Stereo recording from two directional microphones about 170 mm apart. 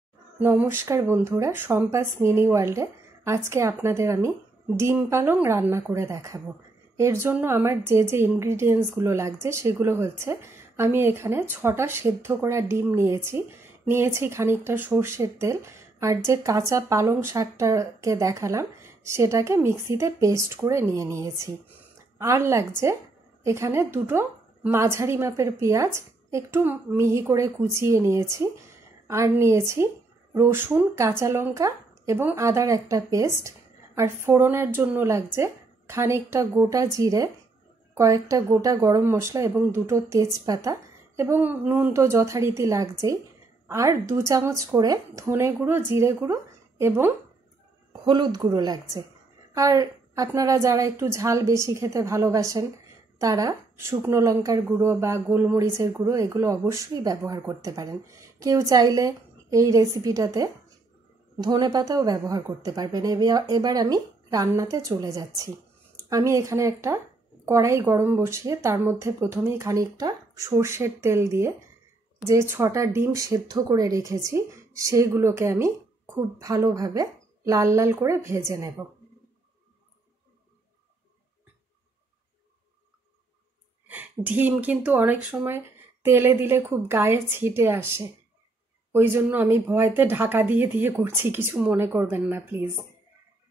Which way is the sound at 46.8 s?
15° right (ahead or behind).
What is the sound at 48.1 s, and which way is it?
A woman's voice, 25° right (ahead or behind).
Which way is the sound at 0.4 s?
10° right (ahead or behind).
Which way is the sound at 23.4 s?
15° right (ahead or behind).